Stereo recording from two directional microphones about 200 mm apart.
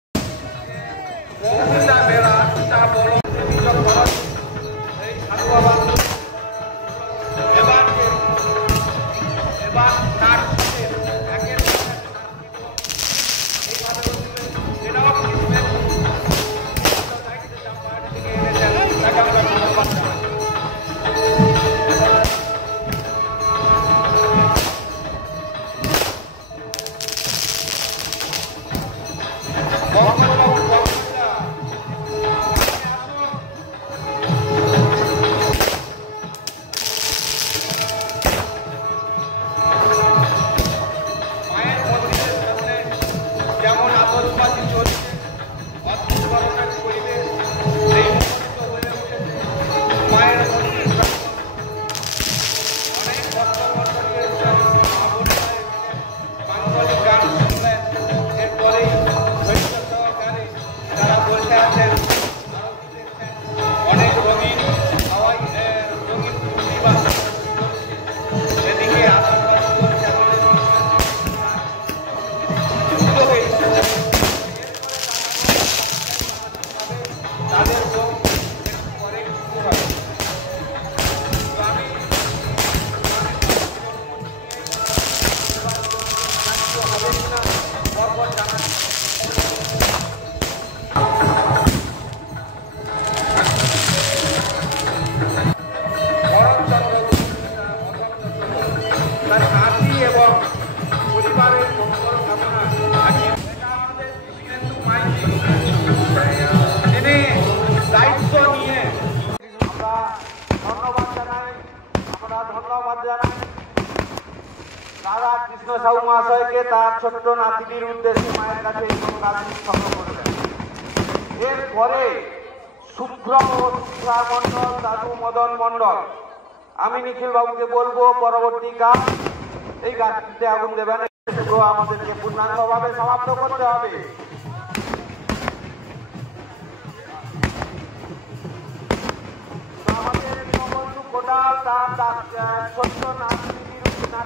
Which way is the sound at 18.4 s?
40° left (ahead or behind).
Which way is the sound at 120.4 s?
10° right (ahead or behind).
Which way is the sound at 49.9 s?
45° left (ahead or behind).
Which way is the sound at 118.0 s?
10° right (ahead or behind).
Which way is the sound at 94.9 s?
50° left (ahead or behind).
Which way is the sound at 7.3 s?
45° left (ahead or behind).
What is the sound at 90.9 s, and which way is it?
Music, 40° left (ahead or behind).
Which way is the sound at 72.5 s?
45° left (ahead or behind).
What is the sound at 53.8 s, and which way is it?
Music, 45° left (ahead or behind).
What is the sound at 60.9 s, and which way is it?
Jingle bell, 40° left (ahead or behind).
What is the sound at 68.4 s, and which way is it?
Music, 40° left (ahead or behind).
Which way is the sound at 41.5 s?
40° left (ahead or behind).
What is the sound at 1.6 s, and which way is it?
Speech, 55° left (ahead or behind).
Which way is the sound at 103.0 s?
40° left (ahead or behind).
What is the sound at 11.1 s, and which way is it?
Gunshot, 45° left (ahead or behind).